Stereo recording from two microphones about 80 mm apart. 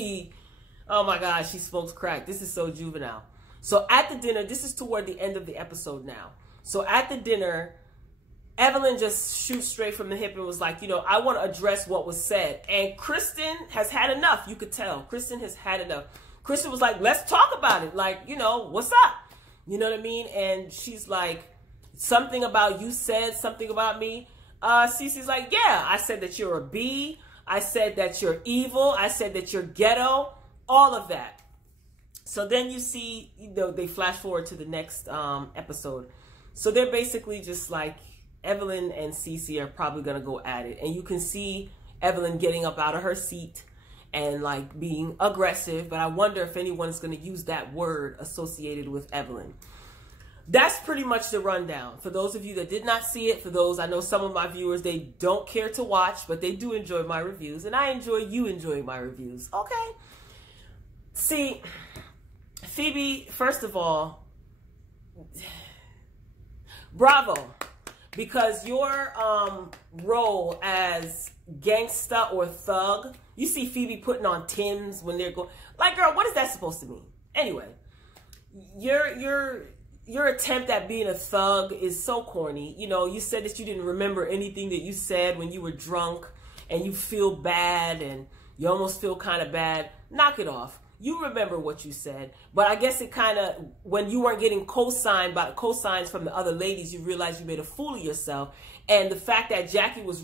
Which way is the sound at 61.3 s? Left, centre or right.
Right.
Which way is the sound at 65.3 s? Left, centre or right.
Right.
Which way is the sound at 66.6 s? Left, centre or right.
Right.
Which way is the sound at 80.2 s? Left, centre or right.
Right.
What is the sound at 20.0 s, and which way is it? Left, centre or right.
Speech, right.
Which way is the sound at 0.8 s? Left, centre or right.
Centre.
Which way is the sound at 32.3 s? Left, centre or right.
Centre.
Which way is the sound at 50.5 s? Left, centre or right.
Right.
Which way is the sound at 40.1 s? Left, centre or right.
Right.